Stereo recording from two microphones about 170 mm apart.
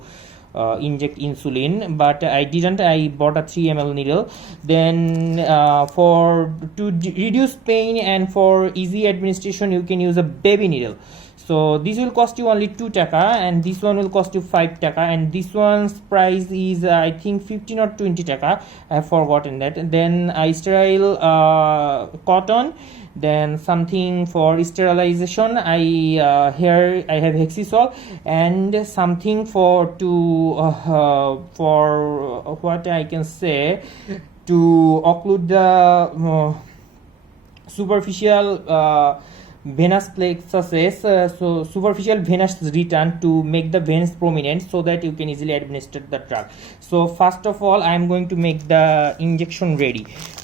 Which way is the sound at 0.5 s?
35° right (ahead or behind).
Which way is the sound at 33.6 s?
30° right (ahead or behind).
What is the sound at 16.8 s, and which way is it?
Speech, 35° right (ahead or behind).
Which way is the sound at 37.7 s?
30° right (ahead or behind).